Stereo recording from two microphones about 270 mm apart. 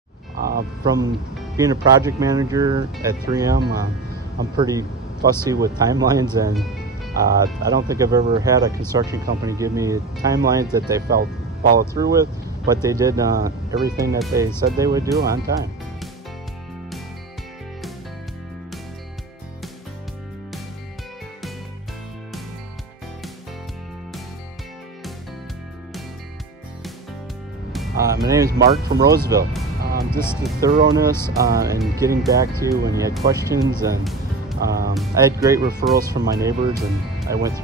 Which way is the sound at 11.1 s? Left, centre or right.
Right.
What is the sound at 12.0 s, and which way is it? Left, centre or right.
Speech, centre.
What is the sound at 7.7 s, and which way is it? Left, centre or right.
Speech, centre.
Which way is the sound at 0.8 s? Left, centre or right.
Centre.